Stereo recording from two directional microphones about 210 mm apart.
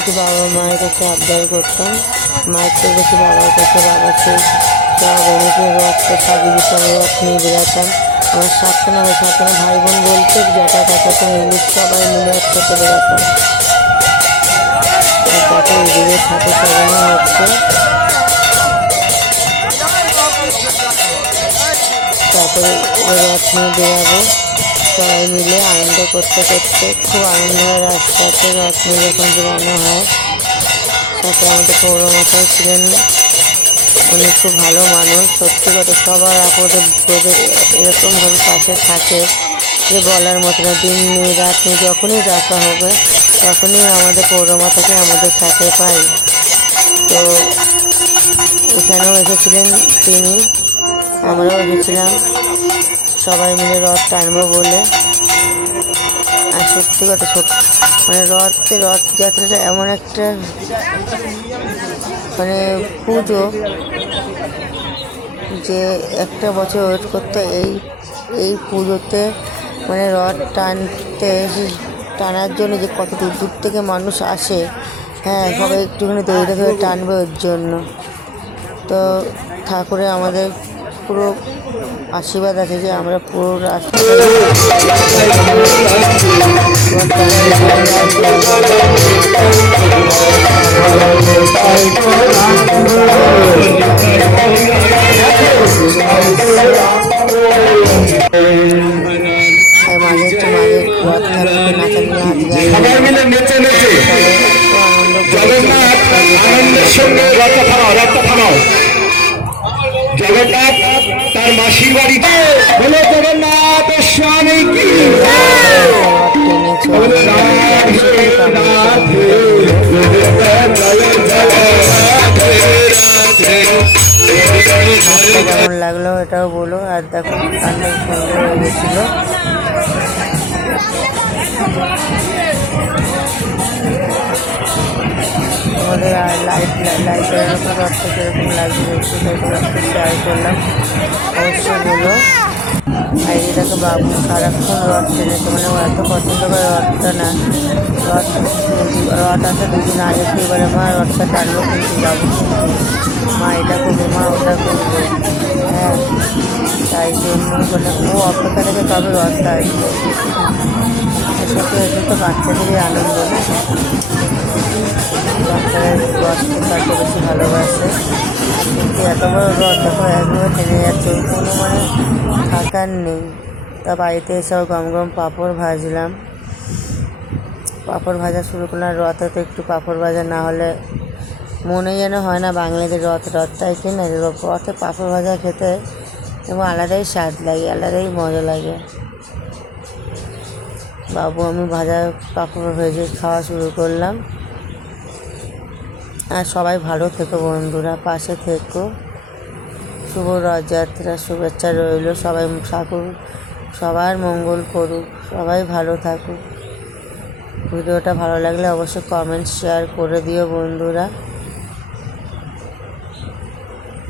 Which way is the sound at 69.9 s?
10° left (ahead or behind).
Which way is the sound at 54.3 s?
30° left (ahead or behind).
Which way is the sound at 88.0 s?
Centre (ahead or behind).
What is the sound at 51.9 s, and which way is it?
Music, 20° left (ahead or behind).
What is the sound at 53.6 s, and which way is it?
Jingle bell, 25° left (ahead or behind).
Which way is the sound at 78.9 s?
15° left (ahead or behind).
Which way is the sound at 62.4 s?
15° left (ahead or behind).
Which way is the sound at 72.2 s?
20° left (ahead or behind).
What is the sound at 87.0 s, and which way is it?
Speech, 5° left (ahead or behind).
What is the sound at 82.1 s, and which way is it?
Speech, 15° left (ahead or behind).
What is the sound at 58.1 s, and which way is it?
Speech, 5° left (ahead or behind).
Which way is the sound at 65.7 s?
10° left (ahead or behind).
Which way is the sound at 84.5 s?
Centre (ahead or behind).